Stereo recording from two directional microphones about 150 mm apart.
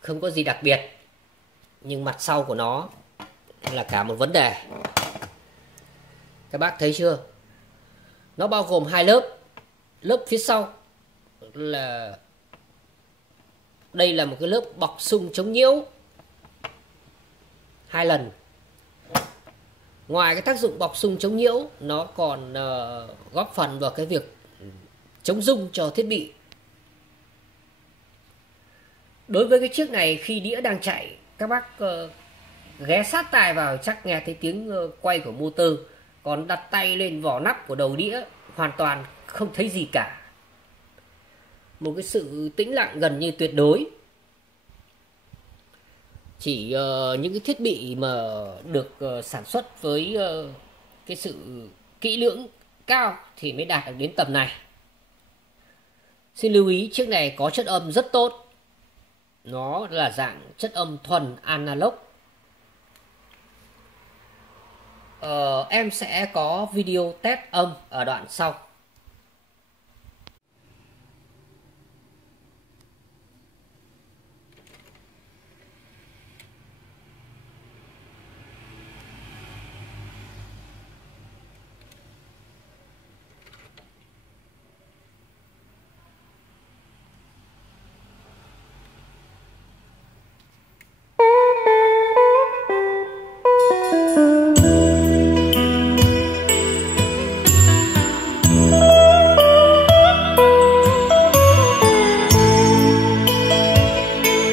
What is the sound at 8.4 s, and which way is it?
Speech, 30° right (ahead or behind).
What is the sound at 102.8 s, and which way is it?
Music, 25° right (ahead or behind).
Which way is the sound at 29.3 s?
20° right (ahead or behind).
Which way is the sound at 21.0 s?
35° right (ahead or behind).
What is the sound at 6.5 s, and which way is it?
Speech, 30° right (ahead or behind).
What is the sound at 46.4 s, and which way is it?
A woman's voice, 35° right (ahead or behind).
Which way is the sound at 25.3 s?
35° right (ahead or behind).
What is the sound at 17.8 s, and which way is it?
A man's voice, 25° right (ahead or behind).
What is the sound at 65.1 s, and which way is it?
Speech, 25° right (ahead or behind).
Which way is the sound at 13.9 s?
30° right (ahead or behind).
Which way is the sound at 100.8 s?
5° left (ahead or behind).